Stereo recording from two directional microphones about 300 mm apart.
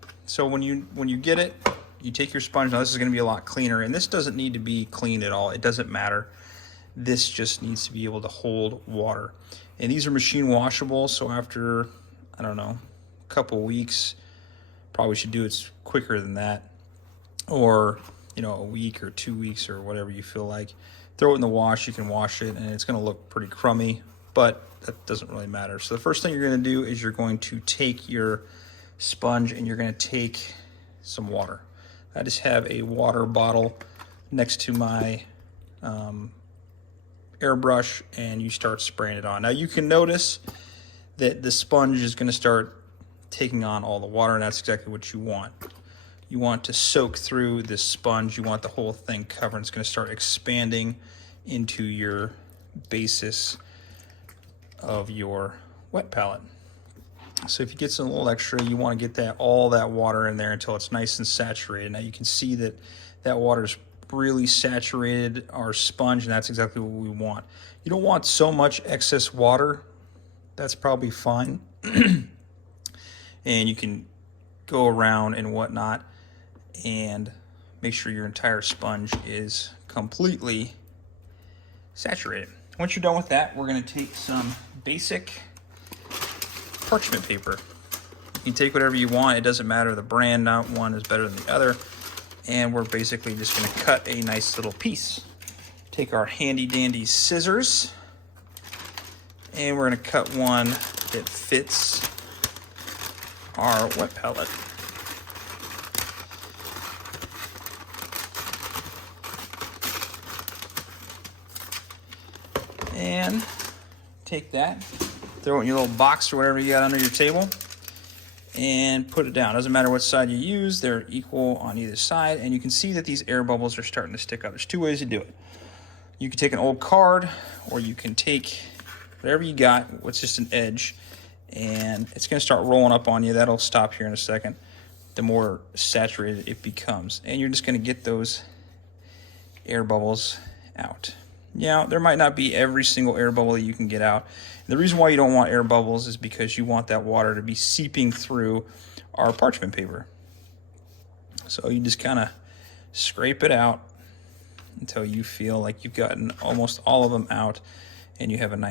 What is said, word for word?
So when you when you get it, you take your sponge. Now this is going to be a lot cleaner, and this doesn't need to be cleaned at all. It doesn't matter. This just needs to be able to hold water. And these are machine washable, so after, I don't know, a couple weeks, probably should do it quicker than that. Or, you know, a week or two weeks or whatever you feel like. Throw it in the wash, you can wash it, and it's going to look pretty crummy, but that doesn't really matter. So the first thing you're going to do is you're going to take your sponge and you're going to take some water. I just have a water bottle next to my um, airbrush, and you start spraying it on. Now you can notice that the sponge is going to start taking on all the water, and that's exactly what you want. You want to soak through this sponge. You want the whole thing covered. It's going to start expanding into your basis of your wet palette. So if you get some little extra, you want to get that all that water in there until it's nice and saturated. Now you can see that that water is really saturated our sponge, and that's exactly what we want. You don't want so much excess water. That's probably fine. And you can go around and whatnot and make sure your entire sponge is completely saturated. Once you're done with that, we're going to take some basic parchment paper. You can take whatever you want. It doesn't matter the brand. Not one is better than the other. And we're basically just going to cut a nice little piece. Take our handy dandy scissors, and we're going to cut one that fits our wet palette. And take that, throw it in your little box or whatever you got under your table, and put it down. Doesn't matter what side you use, they're equal on either side, and you can see that these air bubbles are starting to stick up. There's two ways to do it. You can take an old card, or you can take whatever you got, what's just an edge, and it's going to start rolling up on you. That'll stop here in a second, the more saturated it becomes. And you're just going to get those air bubbles out. Now, there might not be every single air bubble that you can get out. And the reason why you don't want air bubbles is because you want that water to be seeping through our parchment paper. So you just kind of scrape it out until you feel like you've gotten almost all of them out, and you have a nice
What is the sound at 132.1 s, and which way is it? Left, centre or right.
Speech, centre.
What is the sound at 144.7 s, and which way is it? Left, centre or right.
Speech, centre.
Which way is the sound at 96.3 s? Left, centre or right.
Centre.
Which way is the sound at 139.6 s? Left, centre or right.
Centre.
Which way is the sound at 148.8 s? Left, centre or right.
Centre.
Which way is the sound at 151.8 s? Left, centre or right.
Centre.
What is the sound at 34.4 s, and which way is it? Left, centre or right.
Speech, centre.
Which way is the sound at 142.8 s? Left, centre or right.
Left.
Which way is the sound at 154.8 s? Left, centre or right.
Centre.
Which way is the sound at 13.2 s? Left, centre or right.
Centre.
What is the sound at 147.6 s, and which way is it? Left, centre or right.
Speech, left.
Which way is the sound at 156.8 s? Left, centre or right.
Left.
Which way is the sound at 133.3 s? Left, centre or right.
Left.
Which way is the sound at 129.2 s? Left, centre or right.
Left.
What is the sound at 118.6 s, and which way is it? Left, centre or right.
Speech, centre.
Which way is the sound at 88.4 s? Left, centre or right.
Centre.